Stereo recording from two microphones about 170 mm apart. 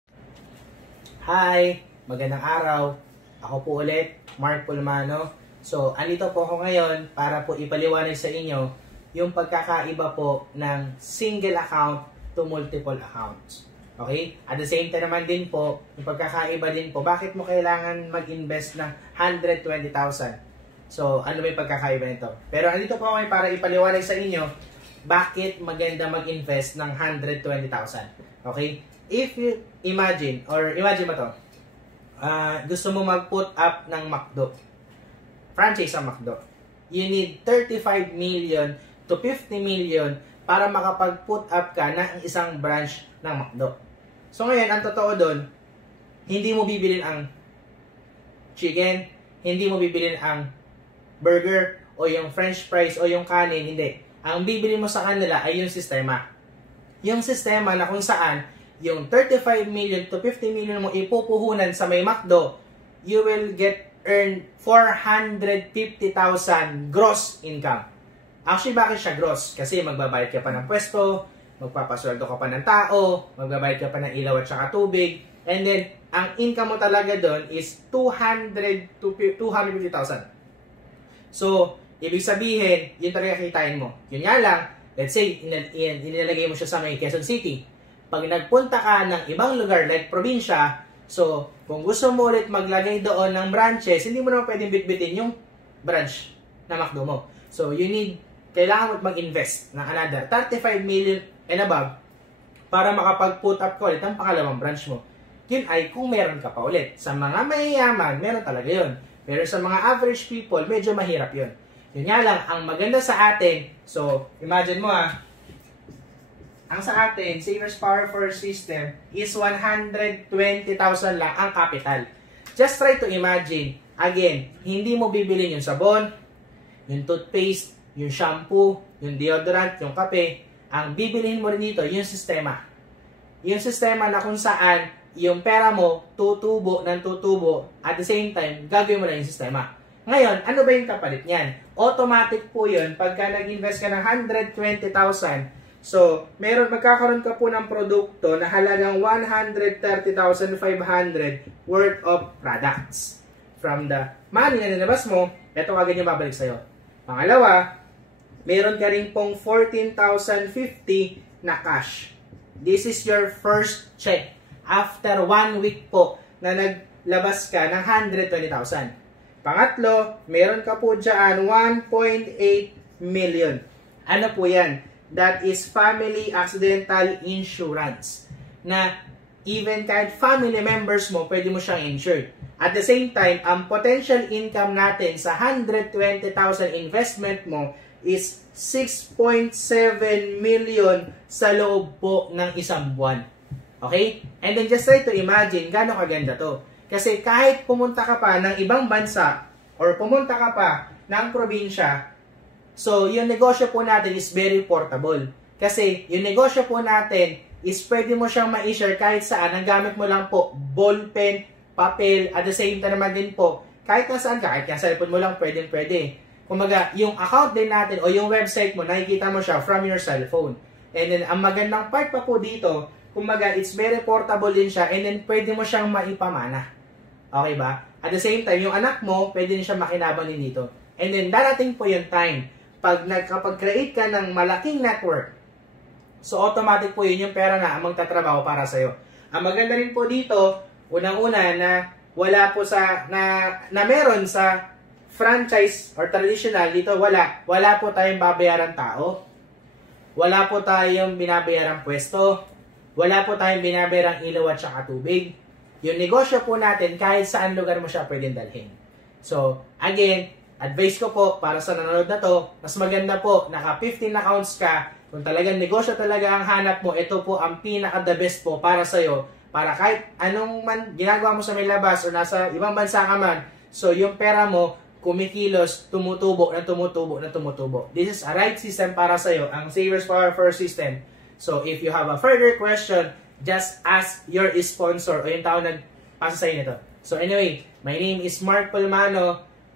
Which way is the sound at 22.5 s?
20° right (ahead or behind).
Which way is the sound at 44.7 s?
20° right (ahead or behind).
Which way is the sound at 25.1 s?
25° right (ahead or behind).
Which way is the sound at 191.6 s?
20° right (ahead or behind).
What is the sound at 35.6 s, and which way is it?
Speech, 20° right (ahead or behind).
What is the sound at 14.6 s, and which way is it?
Speech, 20° right (ahead or behind).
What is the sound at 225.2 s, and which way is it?
Speech, 25° right (ahead or behind).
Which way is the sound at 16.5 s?
20° right (ahead or behind).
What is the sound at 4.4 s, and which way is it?
Speech, 20° right (ahead or behind).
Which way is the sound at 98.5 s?
20° right (ahead or behind).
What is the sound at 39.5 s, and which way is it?
Speech, 20° right (ahead or behind).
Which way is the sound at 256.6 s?
25° right (ahead or behind).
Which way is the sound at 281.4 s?
20° right (ahead or behind).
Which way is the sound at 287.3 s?
20° right (ahead or behind).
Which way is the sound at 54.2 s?
25° right (ahead or behind).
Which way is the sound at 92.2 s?
20° right (ahead or behind).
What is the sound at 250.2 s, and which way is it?
Speech, 20° right (ahead or behind).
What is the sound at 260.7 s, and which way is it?
Speech, 20° right (ahead or behind).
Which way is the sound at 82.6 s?
25° right (ahead or behind).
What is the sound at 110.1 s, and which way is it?
Speech, 20° right (ahead or behind).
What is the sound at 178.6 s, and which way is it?
Speech, 20° right (ahead or behind).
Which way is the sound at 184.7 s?
20° right (ahead or behind).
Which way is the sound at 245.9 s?
15° right (ahead or behind).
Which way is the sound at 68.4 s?
20° right (ahead or behind).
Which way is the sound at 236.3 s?
20° right (ahead or behind).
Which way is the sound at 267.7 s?
25° right (ahead or behind).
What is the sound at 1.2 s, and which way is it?
Speech, 20° right (ahead or behind).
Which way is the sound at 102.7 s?
20° right (ahead or behind).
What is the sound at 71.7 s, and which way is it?
Speech, 20° right (ahead or behind).